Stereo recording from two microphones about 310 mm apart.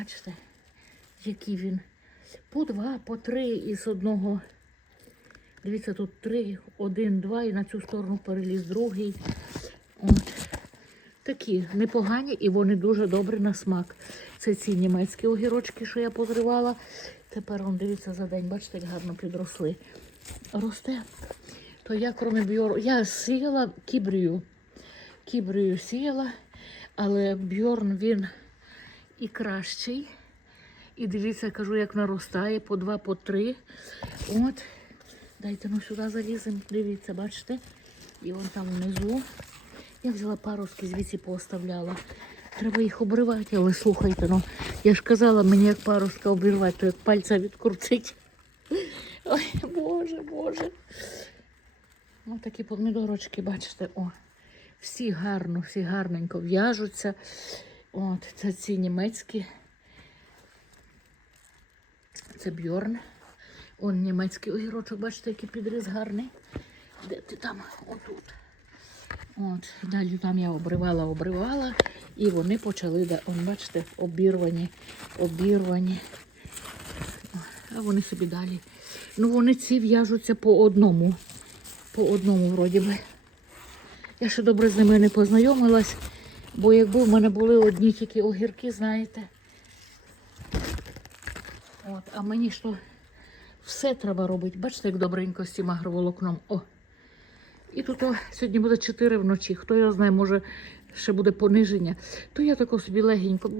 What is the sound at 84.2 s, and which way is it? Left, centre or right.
Speech, centre.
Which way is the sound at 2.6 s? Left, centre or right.
Centre.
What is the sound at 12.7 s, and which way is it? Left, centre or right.
Speech, right.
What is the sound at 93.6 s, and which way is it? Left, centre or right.
Speech, centre.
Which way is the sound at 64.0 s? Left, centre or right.
Centre.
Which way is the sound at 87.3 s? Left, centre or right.
Centre.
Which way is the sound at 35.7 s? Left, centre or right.
Centre.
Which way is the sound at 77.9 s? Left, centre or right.
Centre.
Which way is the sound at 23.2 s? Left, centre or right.
Centre.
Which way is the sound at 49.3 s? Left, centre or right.
Centre.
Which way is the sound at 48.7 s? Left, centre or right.
Centre.